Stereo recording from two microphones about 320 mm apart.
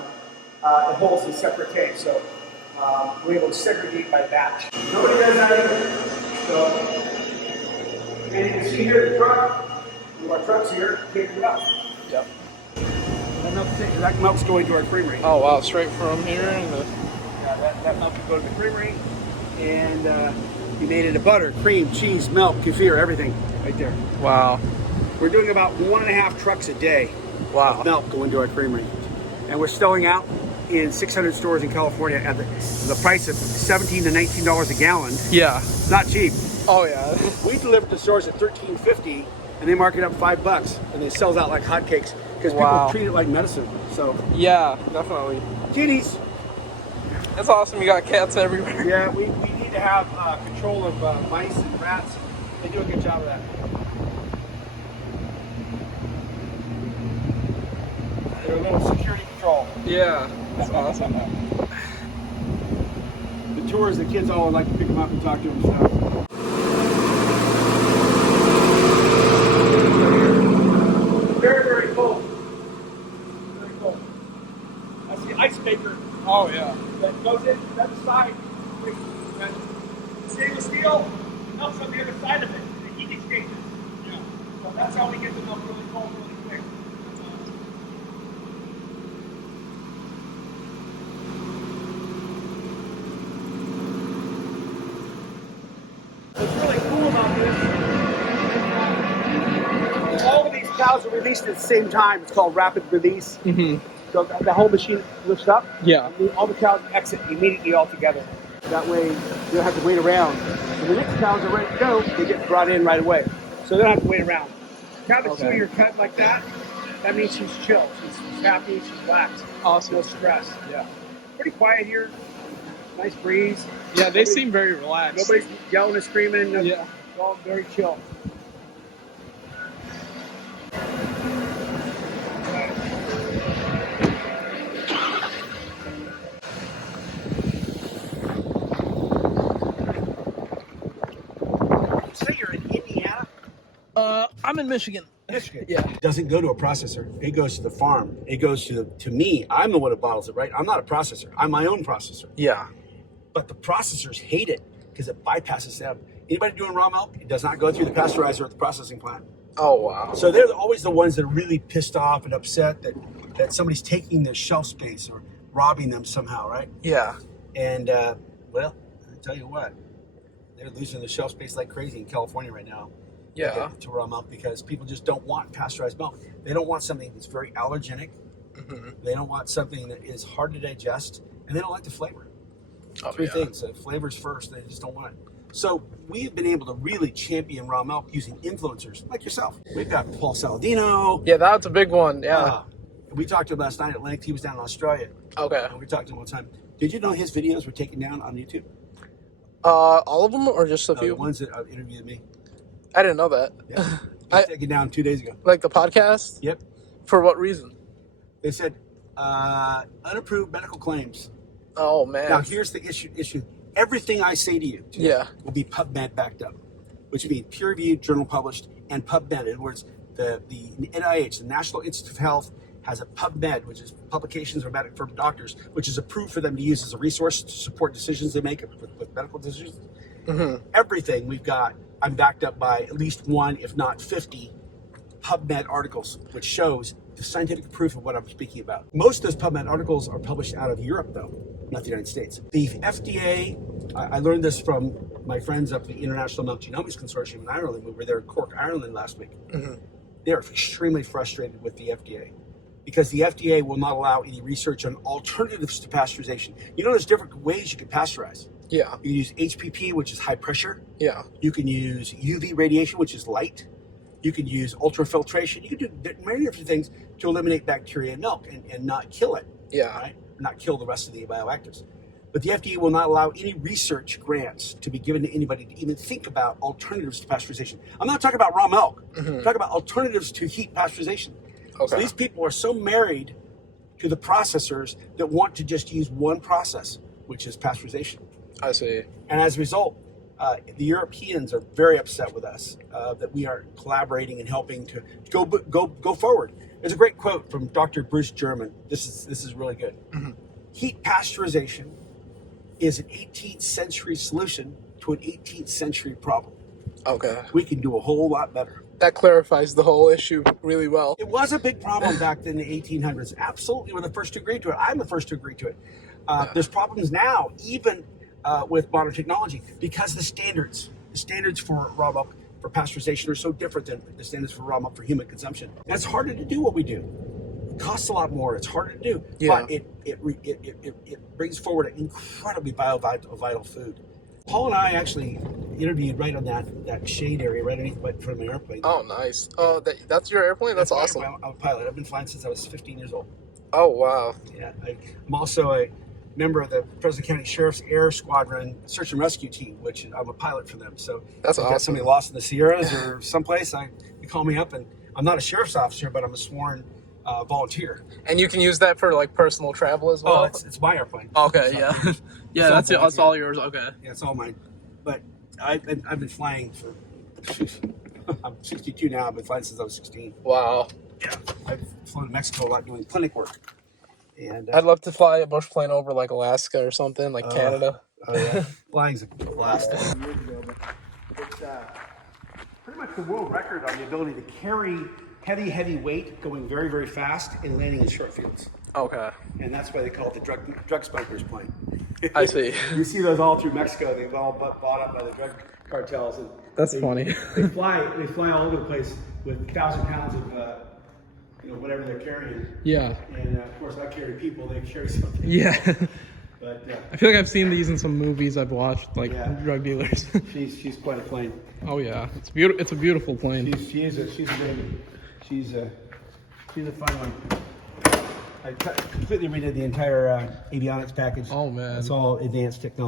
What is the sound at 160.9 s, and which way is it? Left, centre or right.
Speech, right.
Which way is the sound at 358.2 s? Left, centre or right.
Centre.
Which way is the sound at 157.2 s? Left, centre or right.
Centre.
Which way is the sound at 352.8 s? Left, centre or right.
Centre.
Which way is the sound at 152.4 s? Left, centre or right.
Centre.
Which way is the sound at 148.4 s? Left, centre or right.
Centre.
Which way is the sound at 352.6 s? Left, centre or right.
Right.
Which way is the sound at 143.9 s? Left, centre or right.
Centre.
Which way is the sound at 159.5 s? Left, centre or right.
Centre.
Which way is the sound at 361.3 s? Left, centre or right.
Centre.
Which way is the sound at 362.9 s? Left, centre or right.
Right.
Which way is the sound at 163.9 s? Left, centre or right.
Right.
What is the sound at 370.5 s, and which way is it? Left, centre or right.
Speech, centre.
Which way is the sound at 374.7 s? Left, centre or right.
Centre.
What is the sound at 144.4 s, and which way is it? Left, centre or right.
Speech, centre.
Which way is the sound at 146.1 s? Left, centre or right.
Right.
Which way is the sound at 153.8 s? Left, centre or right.
Centre.